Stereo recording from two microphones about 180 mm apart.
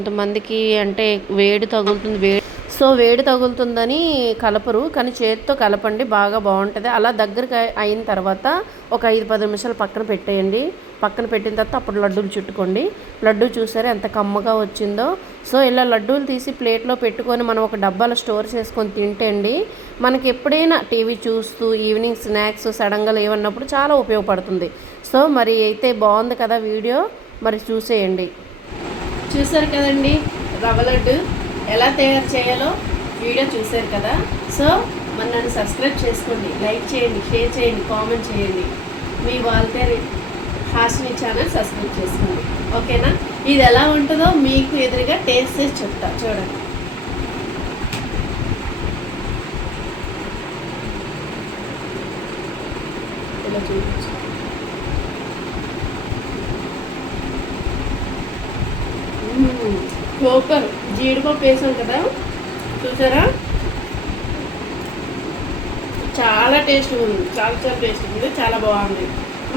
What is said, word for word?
కొంతమందికి అంటే వేడి తగులుతుంది, వేడి సో వేడి తగులుతుందని కలపరు, కానీ చేతితో కలపండి, బాగా బాగుంటుంది. అలా దగ్గరికి అయిన తర్వాత ఒక ఐదు పది నిమిషాలు పక్కన పెట్టేయండి. పక్కన పెట్టిన తర్వాత అప్పుడు లడ్డూలు చుట్టుకోండి. లడ్డూ చూసారా ఎంత కమ్మగా వచ్చిందో. సో ఇలా లడ్డూలు తీసి ప్లేట్లో పెట్టుకొని మనం ఒక డబ్బాలో స్టోర్ చేసుకొని తింటే అండి మనకి ఎప్పుడైనా టీవీ చూస్తూ ఈవినింగ్ స్నాక్స్ సడన్గా లేవన్నప్పుడు చాలా ఉపయోగపడుతుంది. సో మరి అయితే బాగుంది కదా వీడియో, మరి చూసేయండి. చూసారు కదండి రవ్వ లడ్డు ఎలా తయారు చేయాలో వీడియో చూసారు కదా. సో మరి నన్ను సబ్స్క్రైబ్ చేసుకోండి, లైక్ చేయండి, షేర్ చేయండి, కామెంట్ చేయండి. మీ వాల్తేరు హాసిని ఛానల్ సబ్స్క్రైబ్ చేసుకోండి, ఓకేనా. ఇది ఎలా ఉంటుందో మీకు ఎదురుగా టేస్ట్ చేసి చెప్తా, చూడండి. ఇలా చూపించు. సూపర్. జీడిపప్పు వేసాం కదా, చూసారా చాలా టేస్ట్ ఉంది, చాలా చాలా టేస్ట్ ఉంది, చాలా బాగుంది.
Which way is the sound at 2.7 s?
15° right (ahead or behind).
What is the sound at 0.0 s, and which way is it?
Speech, 5° left (ahead or behind).